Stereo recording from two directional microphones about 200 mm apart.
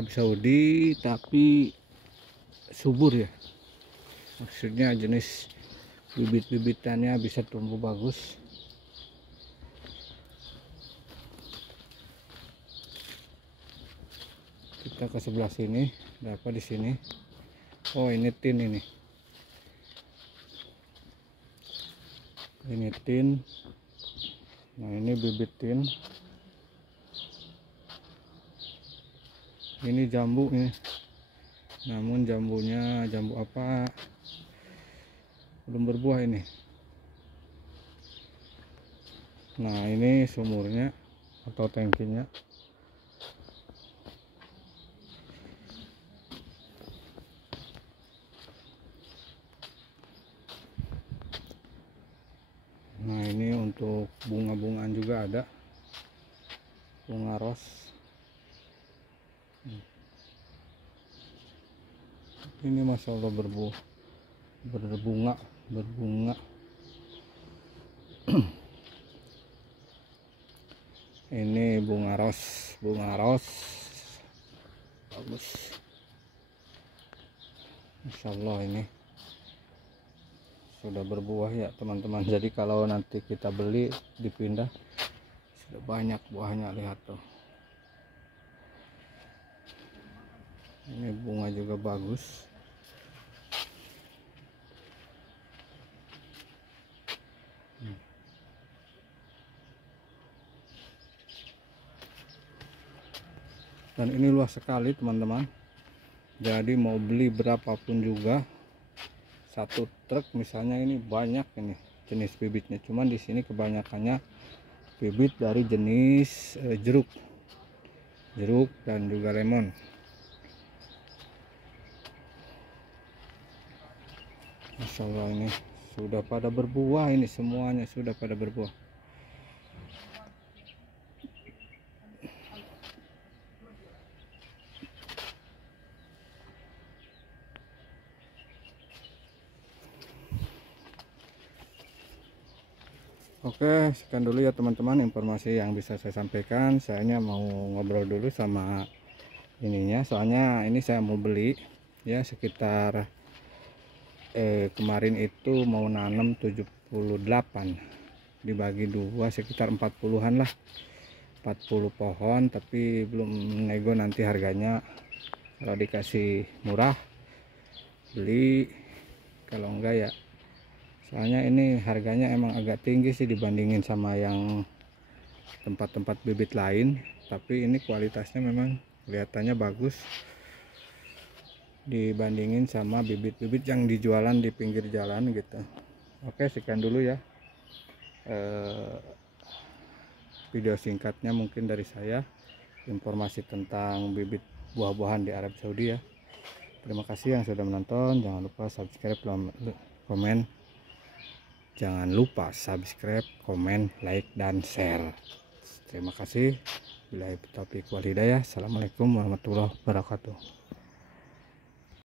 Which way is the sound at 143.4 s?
25° right (ahead or behind).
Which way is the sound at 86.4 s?
25° right (ahead or behind).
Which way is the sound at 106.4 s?
45° right (ahead or behind).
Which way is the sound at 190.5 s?
35° right (ahead or behind).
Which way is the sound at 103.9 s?
35° right (ahead or behind).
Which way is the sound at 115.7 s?
35° right (ahead or behind).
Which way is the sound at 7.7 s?
30° right (ahead or behind).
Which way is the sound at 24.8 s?
35° right (ahead or behind).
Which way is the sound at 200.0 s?
40° right (ahead or behind).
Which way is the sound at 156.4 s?
45° right (ahead or behind).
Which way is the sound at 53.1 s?
35° right (ahead or behind).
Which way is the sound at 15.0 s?
45° right (ahead or behind).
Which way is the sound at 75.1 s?
30° right (ahead or behind).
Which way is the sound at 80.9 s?
35° right (ahead or behind).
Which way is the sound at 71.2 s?
40° right (ahead or behind).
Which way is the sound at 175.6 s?
45° right (ahead or behind).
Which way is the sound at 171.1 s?
45° right (ahead or behind).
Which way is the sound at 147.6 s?
35° right (ahead or behind).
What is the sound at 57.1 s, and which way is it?
Speech, 35° right (ahead or behind).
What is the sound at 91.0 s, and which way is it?
Speech, 40° right (ahead or behind).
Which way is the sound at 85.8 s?
35° right (ahead or behind).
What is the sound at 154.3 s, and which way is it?
Speech, 35° right (ahead or behind).